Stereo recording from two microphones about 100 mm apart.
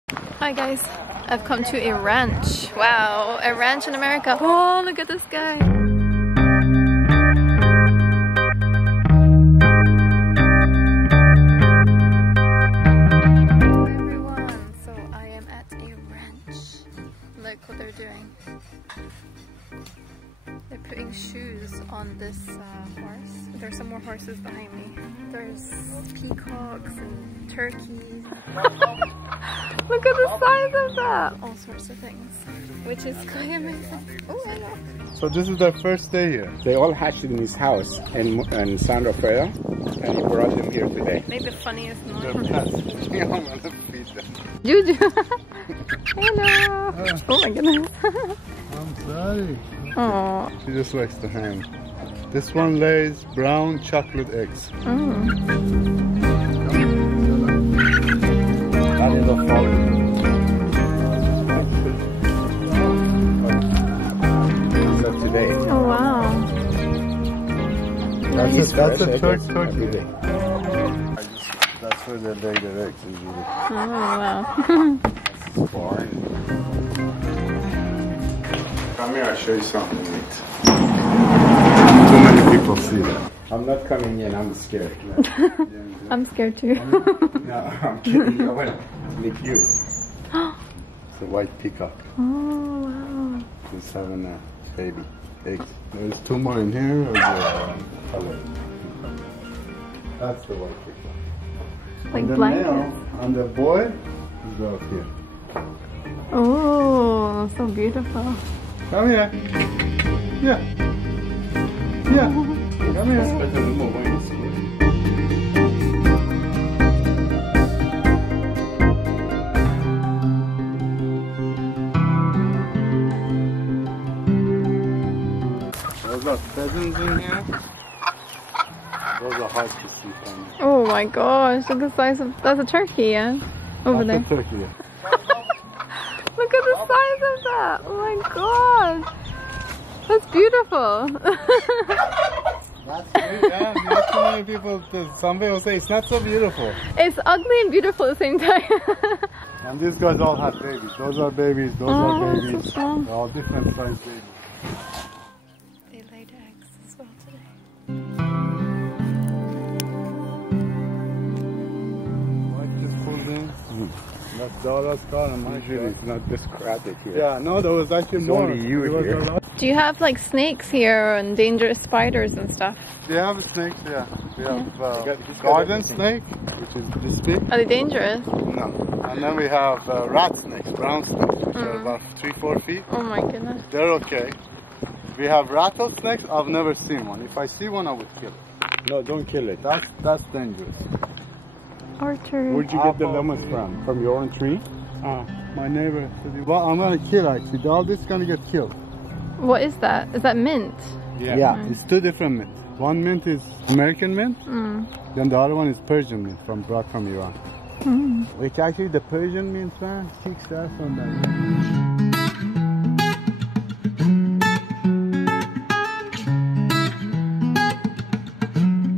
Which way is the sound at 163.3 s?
20° right (ahead or behind).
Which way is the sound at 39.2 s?
25° right (ahead or behind).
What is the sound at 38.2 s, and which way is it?
Speech, 45° right (ahead or behind).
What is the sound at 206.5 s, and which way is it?
Speech, 55° right (ahead or behind).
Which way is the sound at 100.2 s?
20° right (ahead or behind).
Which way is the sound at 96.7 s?
15° right (ahead or behind).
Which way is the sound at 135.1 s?
15° left (ahead or behind).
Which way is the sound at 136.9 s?
15° left (ahead or behind).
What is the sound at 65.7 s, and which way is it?
Music, 20° left (ahead or behind).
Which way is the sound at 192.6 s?
20° right (ahead or behind).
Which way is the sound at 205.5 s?
20° right (ahead or behind).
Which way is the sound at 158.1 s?
Centre (ahead or behind).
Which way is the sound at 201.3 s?
20° right (ahead or behind).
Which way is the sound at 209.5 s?
20° right (ahead or behind).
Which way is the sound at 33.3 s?
50° right (ahead or behind).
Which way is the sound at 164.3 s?
25° right (ahead or behind).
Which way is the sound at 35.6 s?
15° right (ahead or behind).